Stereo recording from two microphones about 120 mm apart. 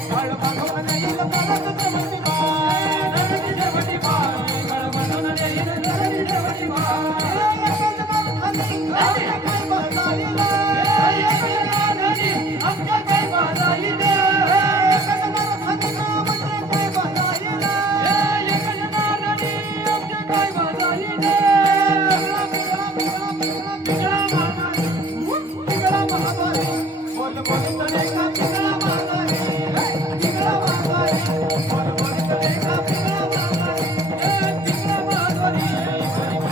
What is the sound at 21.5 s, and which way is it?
Music, 25° right (ahead or behind).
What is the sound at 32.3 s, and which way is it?
Music, 30° right (ahead or behind).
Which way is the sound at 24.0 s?
25° right (ahead or behind).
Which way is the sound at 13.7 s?
30° right (ahead or behind).